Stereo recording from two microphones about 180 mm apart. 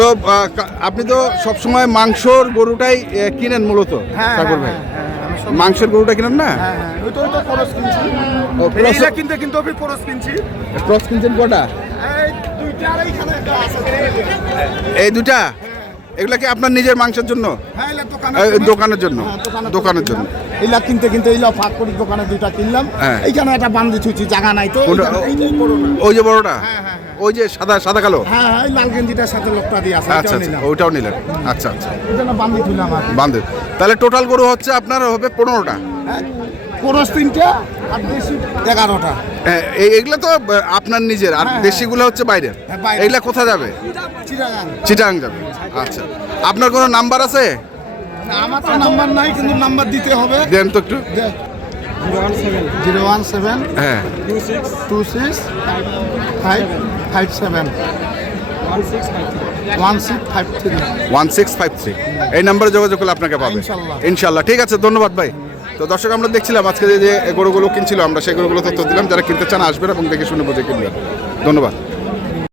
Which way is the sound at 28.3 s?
45° left (ahead or behind).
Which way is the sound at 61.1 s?
Centre (ahead or behind).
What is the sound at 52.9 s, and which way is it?
Speech, 25° right (ahead or behind).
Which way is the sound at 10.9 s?
35° left (ahead or behind).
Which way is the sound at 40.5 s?
10° left (ahead or behind).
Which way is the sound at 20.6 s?
40° left (ahead or behind).